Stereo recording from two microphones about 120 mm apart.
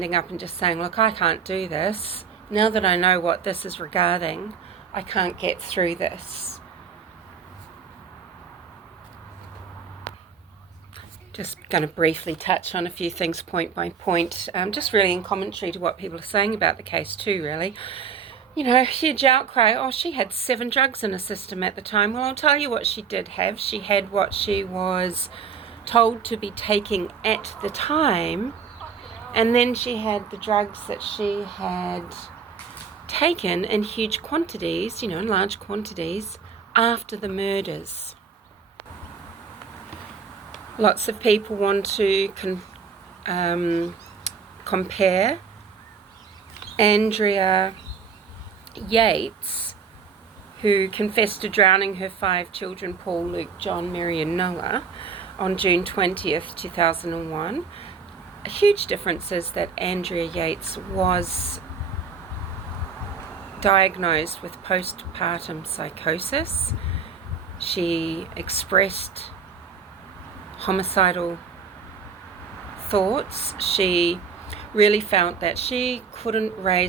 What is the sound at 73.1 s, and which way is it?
Speech, 60° left (ahead or behind).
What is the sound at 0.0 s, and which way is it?
Speech, 55° left (ahead or behind).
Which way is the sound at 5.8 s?
50° right (ahead or behind).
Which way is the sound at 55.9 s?
50° left (ahead or behind).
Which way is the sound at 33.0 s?
60° left (ahead or behind).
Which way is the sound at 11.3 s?
55° left (ahead or behind).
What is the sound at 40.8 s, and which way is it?
Speech, 60° left (ahead or behind).